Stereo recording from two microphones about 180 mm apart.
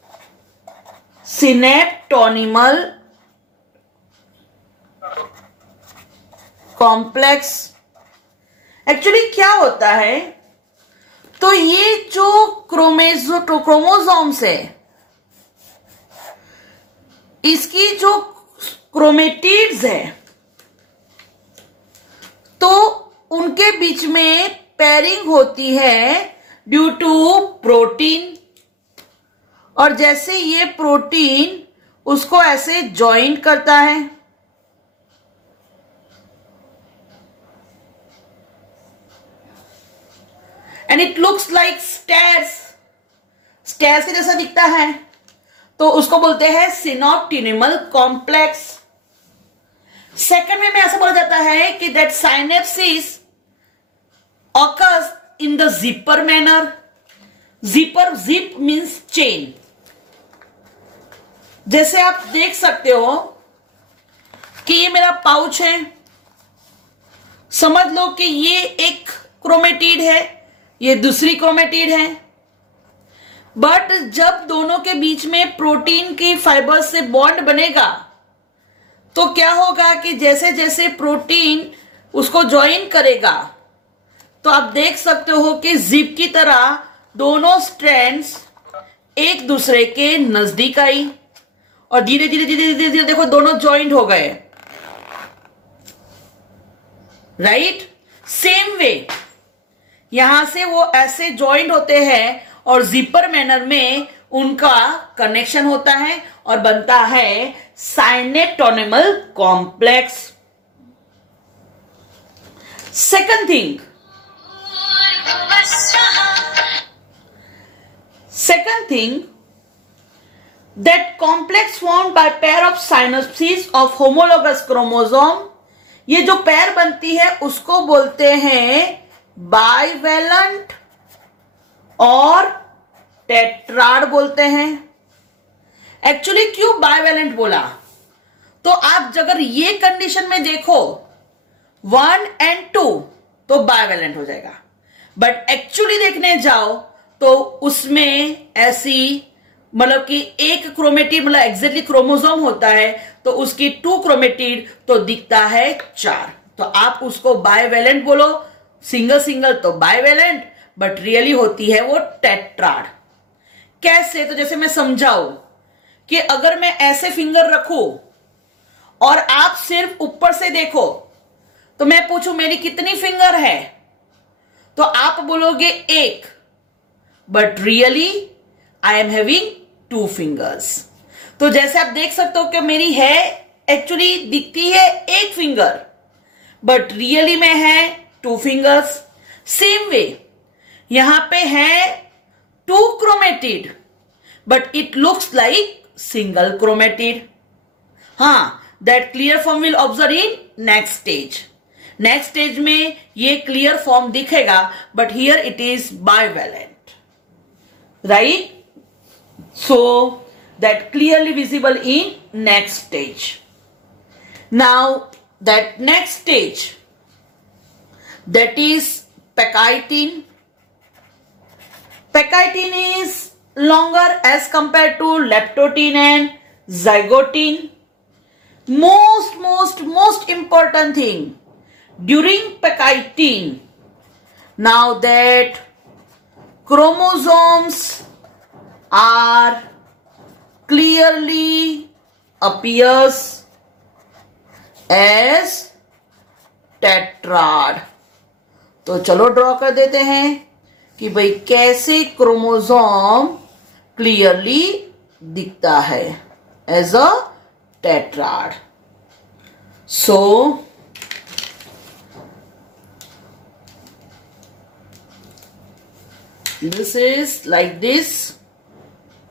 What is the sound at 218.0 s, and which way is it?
Speech, 25° left (ahead or behind).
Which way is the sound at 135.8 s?
35° left (ahead or behind).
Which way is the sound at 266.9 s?
30° left (ahead or behind).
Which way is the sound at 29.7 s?
20° left (ahead or behind).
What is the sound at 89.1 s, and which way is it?
A woman's voice, 40° left (ahead or behind).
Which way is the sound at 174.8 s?
50° left (ahead or behind).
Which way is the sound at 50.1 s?
40° left (ahead or behind).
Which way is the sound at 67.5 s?
35° left (ahead or behind).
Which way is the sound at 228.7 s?
5° left (ahead or behind).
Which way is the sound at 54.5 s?
40° left (ahead or behind).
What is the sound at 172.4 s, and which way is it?
Speech, 45° left (ahead or behind).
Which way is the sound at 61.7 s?
30° left (ahead or behind).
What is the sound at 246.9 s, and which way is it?
Speech, 20° left (ahead or behind).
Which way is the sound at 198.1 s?
40° left (ahead or behind).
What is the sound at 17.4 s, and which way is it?
A woman's voice, 20° left (ahead or behind).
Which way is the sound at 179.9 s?
45° left (ahead or behind).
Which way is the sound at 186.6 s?
45° left (ahead or behind).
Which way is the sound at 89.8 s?
40° left (ahead or behind).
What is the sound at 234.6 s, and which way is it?
Speech, 15° left (ahead or behind).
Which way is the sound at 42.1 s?
35° left (ahead or behind).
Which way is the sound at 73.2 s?
35° left (ahead or behind).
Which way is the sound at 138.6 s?
45° left (ahead or behind).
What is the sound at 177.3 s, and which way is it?
Speech, 50° left (ahead or behind).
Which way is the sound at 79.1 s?
35° left (ahead or behind).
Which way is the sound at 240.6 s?
15° left (ahead or behind).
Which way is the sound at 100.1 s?
45° left (ahead or behind).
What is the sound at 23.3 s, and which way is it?
A woman's voice, 15° left (ahead or behind).